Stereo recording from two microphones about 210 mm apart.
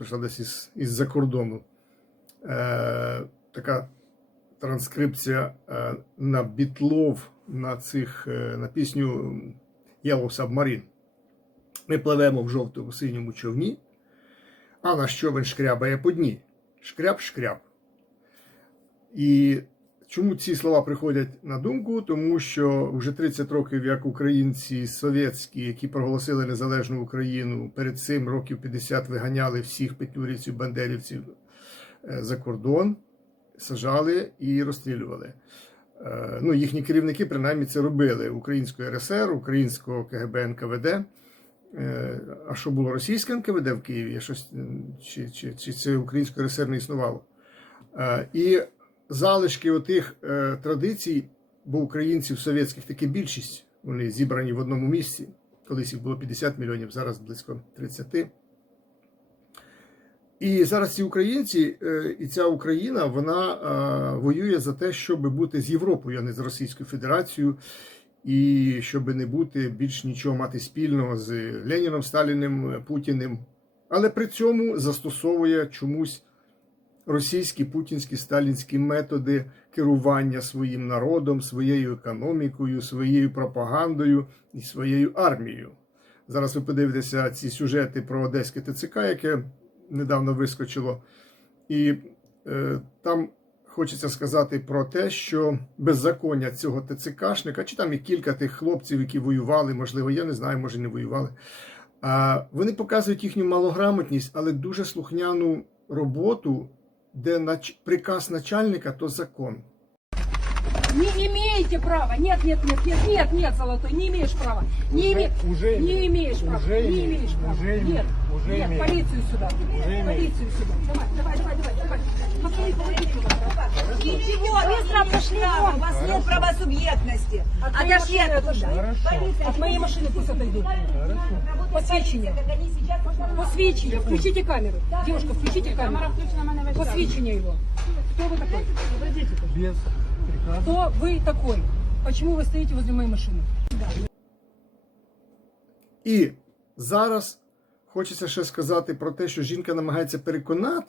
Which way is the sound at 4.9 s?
5° left (ahead or behind).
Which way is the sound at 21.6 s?
10° left (ahead or behind).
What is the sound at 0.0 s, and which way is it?
Speech, 5° left (ahead or behind).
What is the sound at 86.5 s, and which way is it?
Speech, 10° left (ahead or behind).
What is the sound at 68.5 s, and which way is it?
Speech, 5° left (ahead or behind).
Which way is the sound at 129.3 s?
Centre (ahead or behind).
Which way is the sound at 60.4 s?
10° left (ahead or behind).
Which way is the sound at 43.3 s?
5° left (ahead or behind).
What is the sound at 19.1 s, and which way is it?
Speech, 5° left (ahead or behind).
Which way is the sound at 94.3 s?
10° left (ahead or behind).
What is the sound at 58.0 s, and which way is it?
Speech, 5° left (ahead or behind).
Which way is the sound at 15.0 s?
5° left (ahead or behind).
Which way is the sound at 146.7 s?
10° left (ahead or behind).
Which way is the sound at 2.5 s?
5° left (ahead or behind).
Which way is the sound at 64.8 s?
10° left (ahead or behind).